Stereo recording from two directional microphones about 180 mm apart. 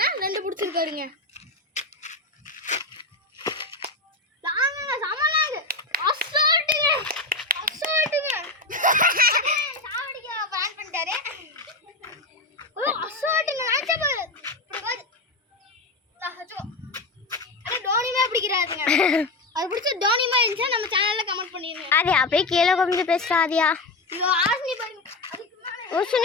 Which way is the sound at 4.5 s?
20° right (ahead or behind).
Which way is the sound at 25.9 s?
5° left (ahead or behind).